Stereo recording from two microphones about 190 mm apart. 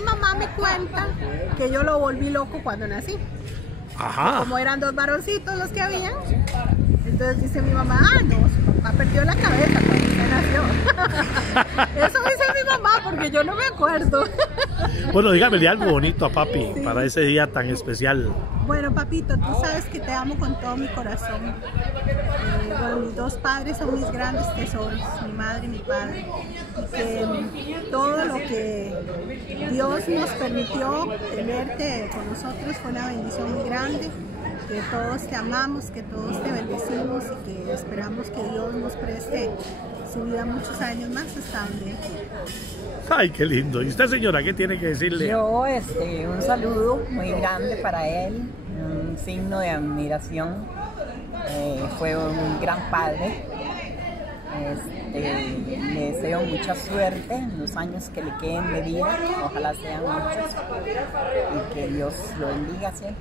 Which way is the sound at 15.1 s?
30° left (ahead or behind).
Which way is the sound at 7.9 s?
20° right (ahead or behind).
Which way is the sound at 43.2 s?
25° left (ahead or behind).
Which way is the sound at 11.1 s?
5° right (ahead or behind).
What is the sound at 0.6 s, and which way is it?
A man's voice, 25° right (ahead or behind).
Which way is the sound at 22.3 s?
60° right (ahead or behind).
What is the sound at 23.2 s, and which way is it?
Speech, 10° right (ahead or behind).